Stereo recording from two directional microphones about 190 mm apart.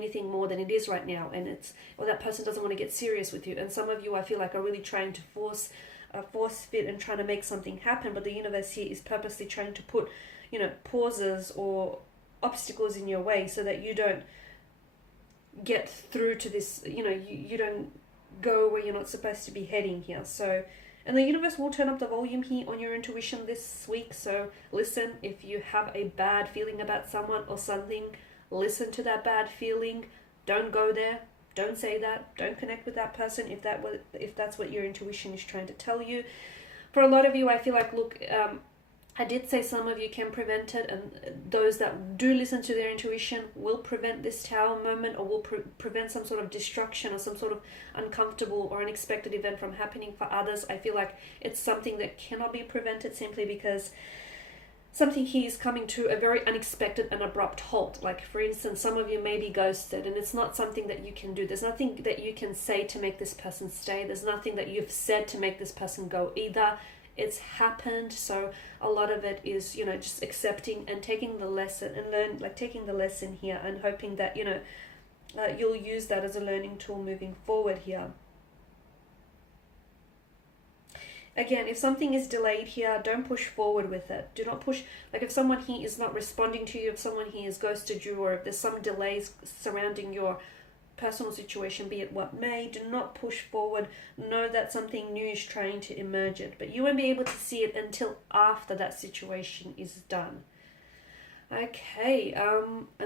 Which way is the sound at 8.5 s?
35° right (ahead or behind).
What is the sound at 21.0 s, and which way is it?
Speech, 35° right (ahead or behind).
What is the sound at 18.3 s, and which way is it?
Speech, 45° right (ahead or behind).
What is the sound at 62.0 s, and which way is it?
Speech, 40° right (ahead or behind).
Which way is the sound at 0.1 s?
40° right (ahead or behind).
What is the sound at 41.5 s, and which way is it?
A woman's voice, 40° right (ahead or behind).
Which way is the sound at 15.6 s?
40° right (ahead or behind).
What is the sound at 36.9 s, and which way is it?
Speech, 40° right (ahead or behind).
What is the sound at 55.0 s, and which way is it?
A woman's voice, 40° right (ahead or behind).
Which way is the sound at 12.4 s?
35° right (ahead or behind).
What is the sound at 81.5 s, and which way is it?
Speech, 40° right (ahead or behind).